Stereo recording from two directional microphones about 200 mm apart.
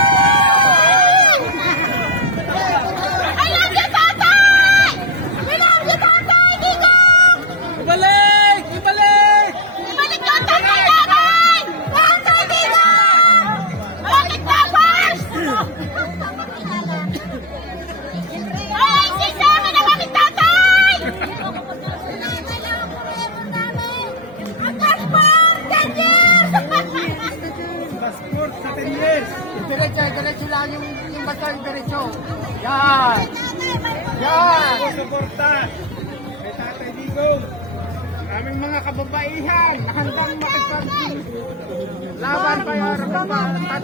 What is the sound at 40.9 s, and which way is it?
A child's voice, 20° right (ahead or behind).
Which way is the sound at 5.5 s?
25° left (ahead or behind).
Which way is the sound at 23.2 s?
20° left (ahead or behind).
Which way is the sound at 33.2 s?
15° right (ahead or behind).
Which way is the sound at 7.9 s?
50° right (ahead or behind).